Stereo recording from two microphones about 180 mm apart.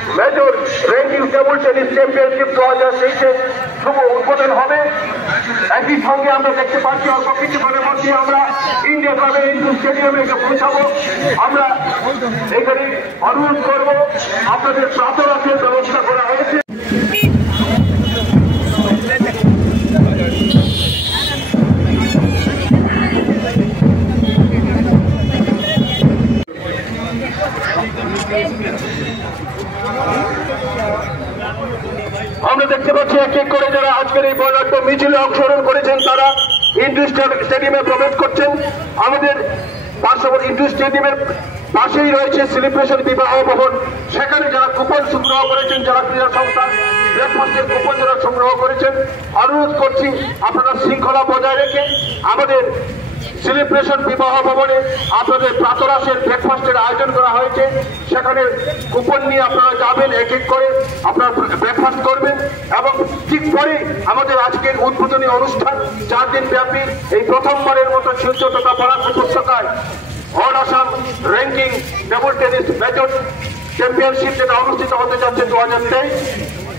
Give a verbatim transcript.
Major ranging table tennis championship দু হাজার তেইশের শুভ উদ্বোধন হবে। একই সঙ্গে আমরা দেখতে পাচ্ছি অল্প কিছুক্ষণের মধ্যে আমরা ইন্ডিয়া ক্লাবের ইন্ডোর স্টেডিয়ামে এসে পৌঁছাবো। আমরা এখানে অনুরোধ করব আপনাদের প্রাতরাশের ব্যবস্থা করা হয়েছে। আমরা দেখতে পাচ্ছি এক এক করে যারা আজকের এই বর্ণাঢ্য মিছিলে অংশগ্রহণ করেছেন তারা ইন্ডোর স্টেডিয়ামে প্রবেশ করছেন। আমাদের পার্শ্ববর্তী ইন্ডোর স্টেডিয়ামের পাশেই রয়েছে সেলিব্রেশন বিবাহ ভবন, সেখানে যারা কুপন সংগ্রহ করেছেন, যারা ক্রীড়া সংস্থা ব্রেকফাস্টের কুপন যারা সংগ্রহ করেছেন, অনুরোধ করছি আপনারা শৃঙ্খলা বজায় রেখে আমাদের সেলিব্রেশন বিবাহ ভবনে আপনাদের প্রাতরাশের ব্রেকফাস্টের আয়োজন করা হয়েছে। সেখানে কুপন নিয়ে আপনারা যাবেন, এক এক করে আপনারা ব্রেকফাস্ট করবেন এবং ঠিক পরে আমাদের আজকের উদ্বোধনী অনুষ্ঠান চার দিন ব্যাপী এই প্রথমবারের মতো শিলচর তথা বরাক উপত্যকায় all Assam ranking table tennis major championship যেটা অনুষ্ঠিত হতে যাচ্ছে দু হাজার তেইশ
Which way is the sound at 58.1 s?
20° right (ahead or behind).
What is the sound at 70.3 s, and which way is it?
A man's voice, 20° right (ahead or behind).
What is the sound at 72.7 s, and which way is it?
A man's voice, 20° right (ahead or behind).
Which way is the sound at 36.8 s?
15° right (ahead or behind).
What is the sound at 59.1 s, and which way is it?
A man's voice, 20° right (ahead or behind).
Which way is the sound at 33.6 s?
10° right (ahead or behind).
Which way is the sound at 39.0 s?
15° right (ahead or behind).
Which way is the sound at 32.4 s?
10° left (ahead or behind).